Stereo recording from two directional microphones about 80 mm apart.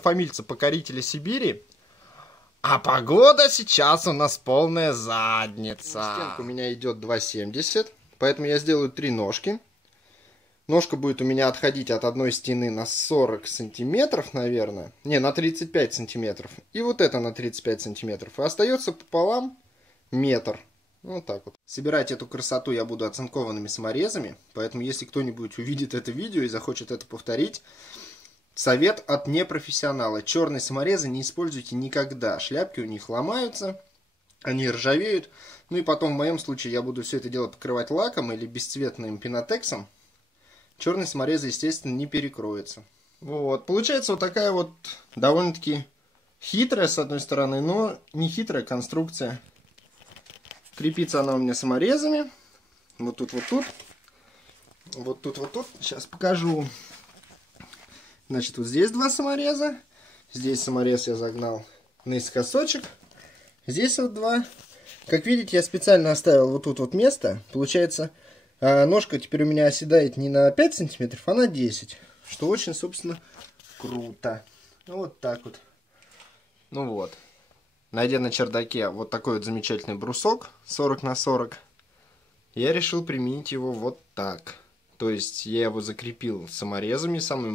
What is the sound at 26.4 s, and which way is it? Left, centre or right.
Speech, left.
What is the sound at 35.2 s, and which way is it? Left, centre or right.
Speech, left.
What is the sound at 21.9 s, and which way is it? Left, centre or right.
Speech, left.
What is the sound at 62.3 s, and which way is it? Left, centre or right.
Speech, left.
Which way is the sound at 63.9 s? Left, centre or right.
Left.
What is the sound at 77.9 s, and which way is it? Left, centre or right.
Speech, left.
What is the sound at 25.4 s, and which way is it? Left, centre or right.
Speech, left.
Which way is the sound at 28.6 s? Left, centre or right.
Left.